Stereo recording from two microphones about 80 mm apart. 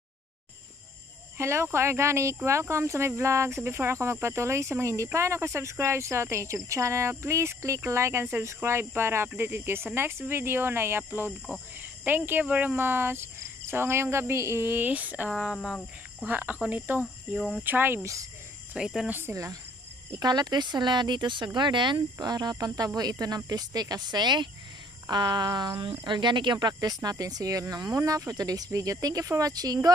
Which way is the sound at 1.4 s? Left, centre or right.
Right.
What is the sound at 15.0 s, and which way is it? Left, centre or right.
Cricket, centre.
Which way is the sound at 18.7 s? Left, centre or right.
Centre.